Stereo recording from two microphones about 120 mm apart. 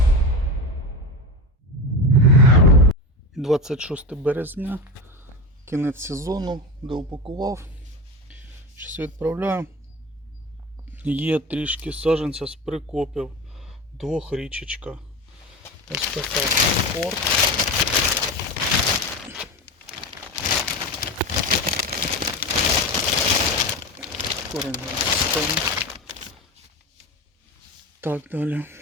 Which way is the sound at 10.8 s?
15° right (ahead or behind).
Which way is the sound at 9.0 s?
15° right (ahead or behind).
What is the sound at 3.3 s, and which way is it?
Speech, centre (ahead or behind).